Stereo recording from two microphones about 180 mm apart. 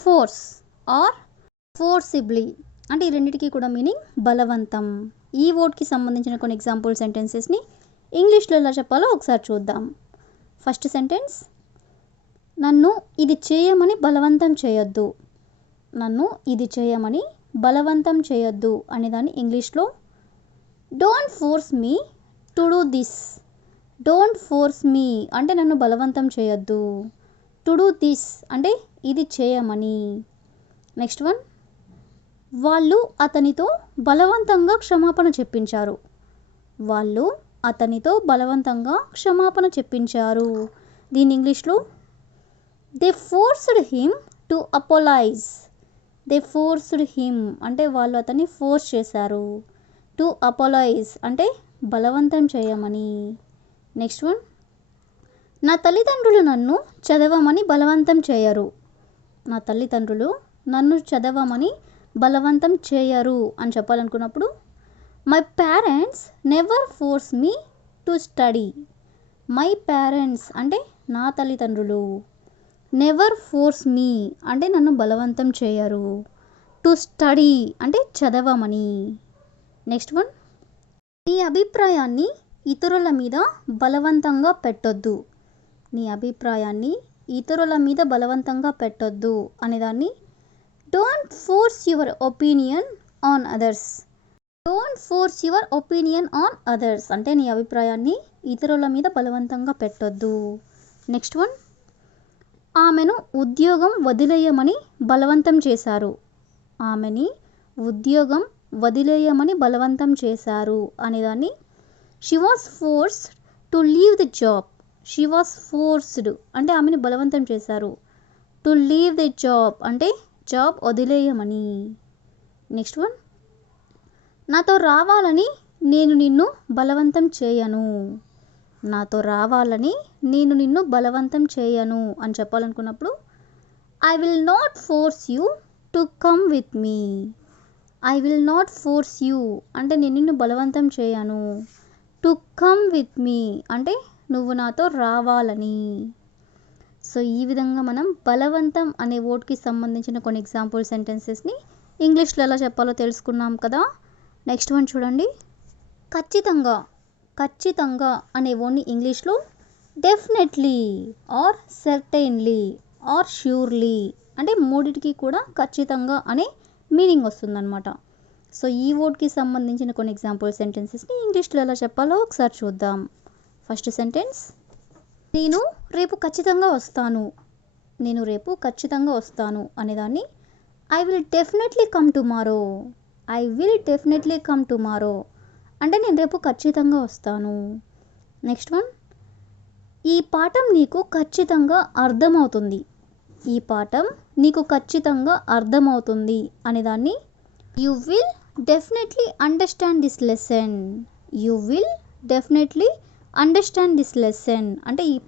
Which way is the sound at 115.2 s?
40° left (ahead or behind).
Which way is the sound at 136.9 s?
40° left (ahead or behind).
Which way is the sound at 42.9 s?
35° left (ahead or behind).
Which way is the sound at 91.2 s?
25° left (ahead or behind).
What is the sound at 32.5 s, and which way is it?
A woman's voice, 35° left (ahead or behind).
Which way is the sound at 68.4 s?
40° left (ahead or behind).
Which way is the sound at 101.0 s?
55° left (ahead or behind).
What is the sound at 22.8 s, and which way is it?
A woman's voice, 30° left (ahead or behind).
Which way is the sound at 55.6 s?
40° left (ahead or behind).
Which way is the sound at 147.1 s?
40° left (ahead or behind).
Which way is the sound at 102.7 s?
45° left (ahead or behind).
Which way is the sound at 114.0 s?
40° left (ahead or behind).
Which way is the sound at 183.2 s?
35° left (ahead or behind).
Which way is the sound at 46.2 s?
40° left (ahead or behind).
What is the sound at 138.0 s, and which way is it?
A child's voice, 40° left (ahead or behind).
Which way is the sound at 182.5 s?
35° left (ahead or behind).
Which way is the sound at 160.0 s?
30° left (ahead or behind).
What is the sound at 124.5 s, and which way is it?
A woman's voice, 40° left (ahead or behind).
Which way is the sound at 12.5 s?
35° left (ahead or behind).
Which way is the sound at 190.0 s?
40° left (ahead or behind).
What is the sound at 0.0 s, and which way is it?
A woman's voice, 45° left (ahead or behind).